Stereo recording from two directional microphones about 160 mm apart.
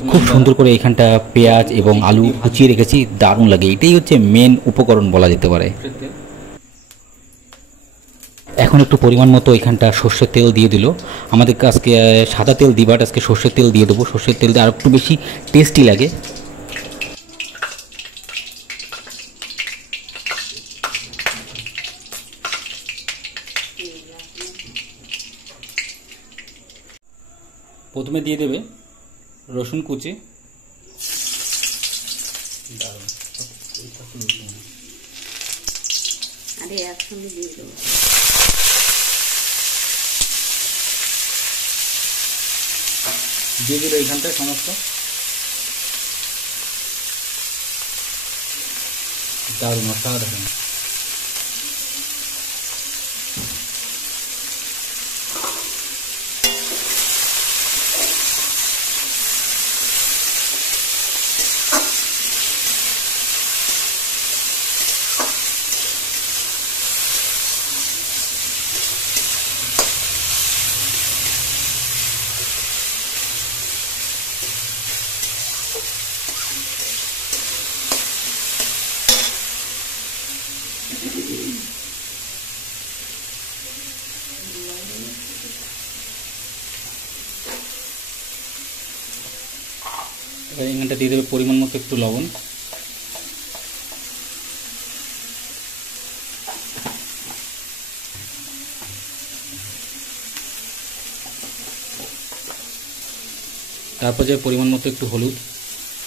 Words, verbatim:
খুব সুন্দর করে এখানটা পেঁয়াজ এবং আলু কুচিয়ে রেখেছি, দারুণ লাগে। এটাই হচ্ছে মেন উপকরণ বলা যেতে পারে। এখন একটু পরিমাণ মতো এখানটা সর্ষের তেল দিয়ে দিল। আমাদের আজকে সাদা তেল দিই, বাট আজকে সর্ষের তেল দিয়ে দেবো। সর্ষের তেল দিয়ে আর একটু বেশি টেস্টি লাগে। প্রথমে দিয়ে দেবে রসুন কুচি, দিয়ে দিল এইখানটায় সমস্ত। দারুণ অসাধারণ। এখানটা দিয়ে দেবে পরিমাণ মতো একটু লবণ, তারপর যে পরিমাণ মতো একটু হলুদ,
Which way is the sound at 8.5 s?
50° right (ahead or behind).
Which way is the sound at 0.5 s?
45° right (ahead or behind).